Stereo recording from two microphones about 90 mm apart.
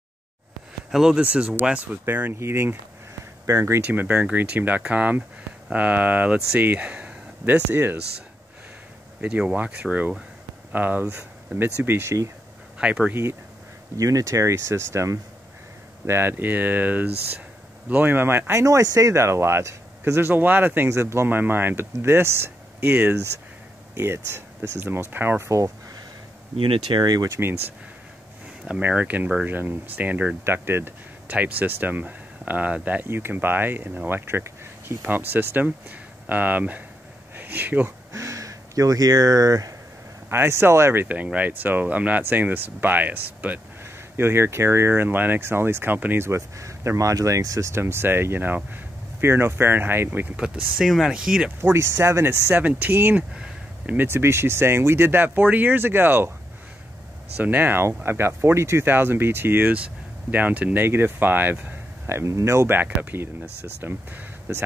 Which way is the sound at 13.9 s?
40° right (ahead or behind).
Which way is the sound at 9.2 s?
15° right (ahead or behind).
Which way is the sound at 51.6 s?
30° right (ahead or behind).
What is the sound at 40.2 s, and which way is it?
Speech, 25° right (ahead or behind).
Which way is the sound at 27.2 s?
30° right (ahead or behind).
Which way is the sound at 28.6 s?
15° right (ahead or behind).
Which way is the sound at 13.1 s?
30° right (ahead or behind).